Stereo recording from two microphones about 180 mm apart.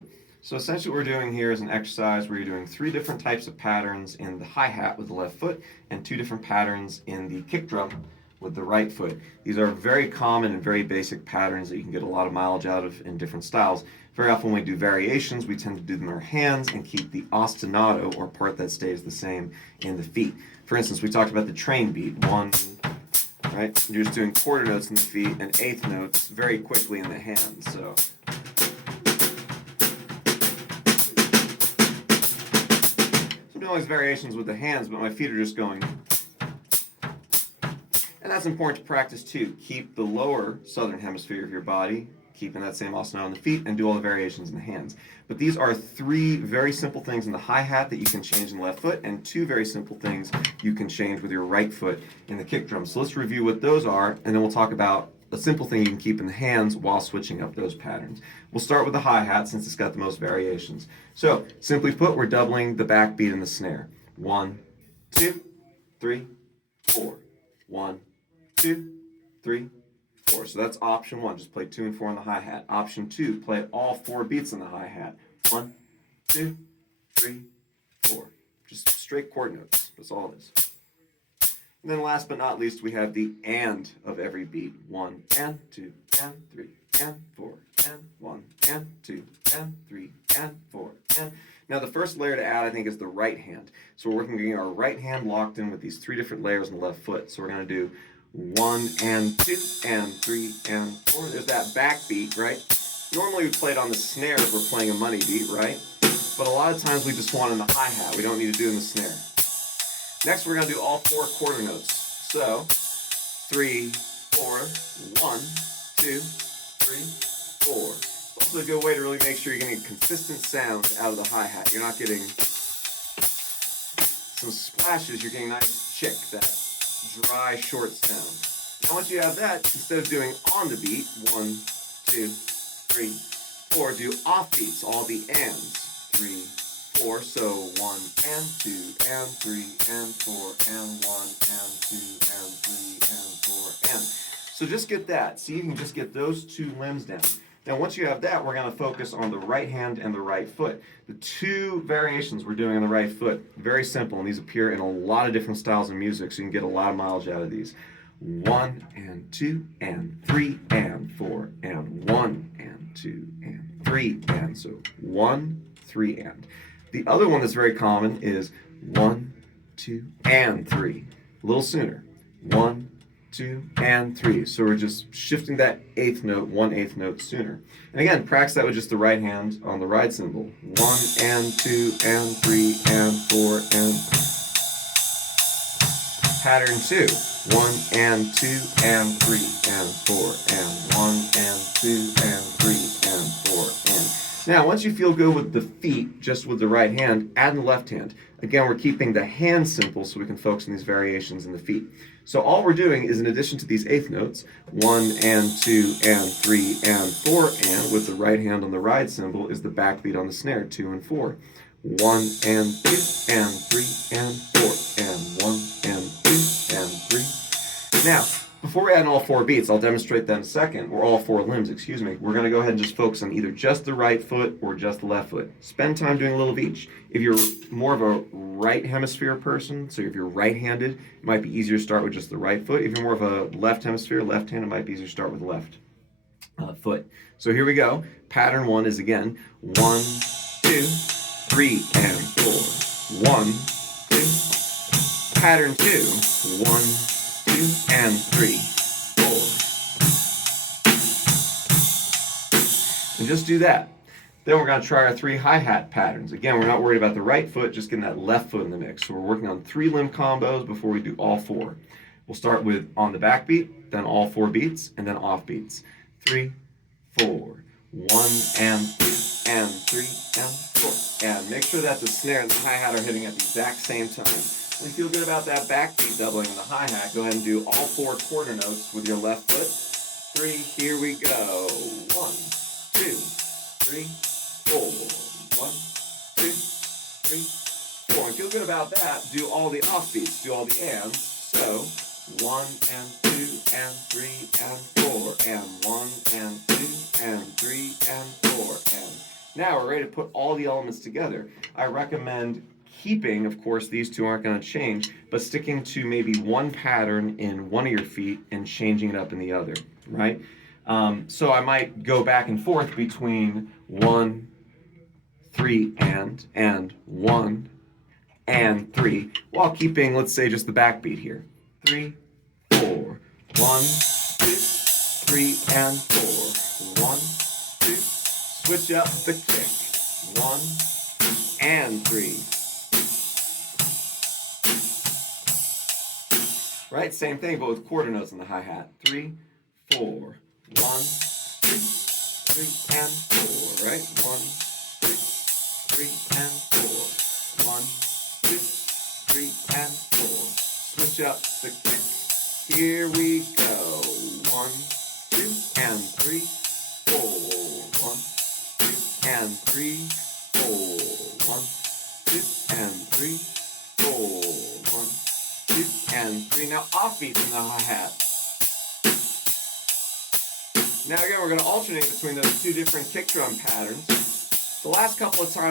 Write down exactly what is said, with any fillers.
So essentially what we're doing here is an exercise where you're doing three different types of patterns in the hi-hat with the left foot and two different patterns in the kick drum with the right foot. These are very common and very basic patterns that you can get a lot of mileage out of in different styles. Very often when we do variations, we tend to do them in our hands and keep the ostinato, or part that stays the same, in the feet. For instance, we talked about the train beat. One, right? You're just doing quarter notes in the feet and eighth notes very quickly in the hands. So. All these variations with the hands, but my feet are just going. And that's important to practice too. Keep the lower southern hemisphere of your body, keeping that same ostinato on the feet, and do all the variations in the hands. But these are three very simple things in the hi-hat that you can change in the left foot, and two very simple things you can change with your right foot in the kick drum. So let's review what those are, and then we'll talk about a simple thing you can keep in the hands while switching up those patterns. We'll start with the hi-hat since it's got the most variations. So, simply put, we're doubling the backbeat in the snare. One, two, three, four. One, two, three, four. So that's option one. Just play two and four on the hi-hat. Option two, play all four beats on the hi-hat. One, two, three, four. Just straight chord notes. That's all it is. And then last but not least, we have the and of every beat. One, and, two, and, three, and, four, and, one, and, two, and, three, and, four, and. Now the first layer to add, I think, is the right hand. So we're working getting our right hand locked in with these three different layers on the left foot. So we're going to do one, and, two, and, three, and, four. There's that backbeat, right? Normally we play it on the snare if we're playing a money beat, right? But a lot of times we just want it in the hi-hat. We don't need to do it in the snare. Next, we're going to do all four quarter notes. So, three, four, one, two, three, four. Also a good way to really make sure you're getting consistent sounds out of the hi-hat. You're not getting some splashes, you're getting a nice chick, that dry, short sound. Now once you have that, instead of doing on the beat, one, two, three, four, do off beats, all the ands. Three, four, so one and two and three and four and one and two and three and four and. So just get that. See, you can just get those two limbs down. Now once you have that, we're going to focus on the right hand and the right foot. The two variations we're doing on the right foot, very simple, and these appear in a lot of different styles of music, so you can get a lot of mileage out of these. One and two and three and four and one and two and three and. So one, three and. The other one that's very common is one, two, and three. A little sooner. One, two, and three. So we're just shifting that eighth note, one eighth note sooner. And again, practice that with just the right hand on the ride cymbal. One, and two, and three, and four, and. Pattern two. One, and two, and three, and four, and one, and two, and three, and four, and. Now, once you feel good with the feet, just with the right hand, add the left hand. Again, we're keeping the hand simple so we can focus on these variations in the feet. So all we're doing is, in addition to these eighth notes, one and two and three and four and, with the right hand on the ride cymbal, is the backbeat on the snare, two and four. One and two and three and four and one and two and three. Now, before we add in all four beats, I'll demonstrate that in a second, or all four limbs, excuse me. We're going to go ahead and just focus on either just the right foot or just the left foot. Spend time doing a little of each. If you're more of a right hemisphere person, so if you're right-handed, it might be easier to start with just the right foot. If you're more of a left hemisphere, left-handed, it might be easier to start with the left uh, foot. So here we go. Pattern one is, again, one, two, three, and four. One, two. Pattern two, one, two, and three, four. And just do that. Then we're going to try our three hi-hat patterns. Again, we're not worried about the right foot, just getting that left foot in the mix. So we're working on three limb combos before we do all four. We'll start with on the back beat, then all four beats, and then off beats. Three, four, one, and two, and three, and four. And make sure that the snare and the hi-hat are hitting at the exact same time. When you feel good about that backbeat doubling in the hi-hat, go ahead and do all four quarter notes with your left foot. Three, here we go. One, two, three, four. One, two, three, four. And feel good about that. Do all the offbeats. Do all the ands. So, one and two and three and four. And one and two and three and four. And now we're ready to put all the elements together. I recommend keeping, of course, these two aren't going to change, but sticking to maybe one pattern in one of your feet and changing it up in the other, right? Um, so I might go back and forth between one, three, and, and one, and three, while keeping, let's say, just the backbeat here. Three, four, one, two, three, and four. One, two, switch up the kick. One, and three. Right, same thing, but with quarter notes on the hi-hat. Three, four, one, two, three, and four, right? One, two, three, and four. One, two, three, and four. Switch up the kick. Here we go. One, two, and three, four. One, two, and three, four. One, two, and three, four. One, two, and three. Now offbeats in the hi-hat. Now again, we're going to alternate between those two different kick drum patterns. The last couple of times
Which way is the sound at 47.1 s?
45° left (ahead or behind).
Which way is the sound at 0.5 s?
50° left (ahead or behind).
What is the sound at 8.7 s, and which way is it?
Speech, 50° left (ahead or behind).